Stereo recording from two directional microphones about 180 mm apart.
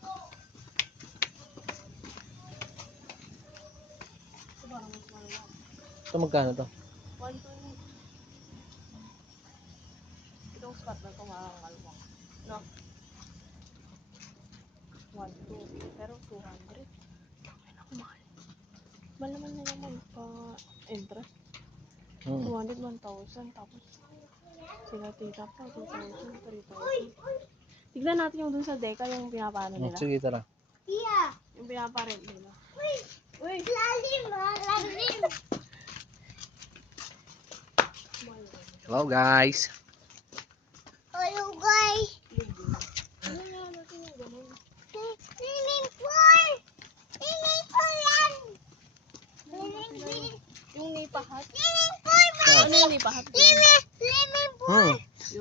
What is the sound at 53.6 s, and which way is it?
A child's voice, 45° left (ahead or behind).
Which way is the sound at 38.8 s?
15° right (ahead or behind).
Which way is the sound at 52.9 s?
50° right (ahead or behind).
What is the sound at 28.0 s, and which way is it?
Speech, 10° right (ahead or behind).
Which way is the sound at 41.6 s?
Centre (ahead or behind).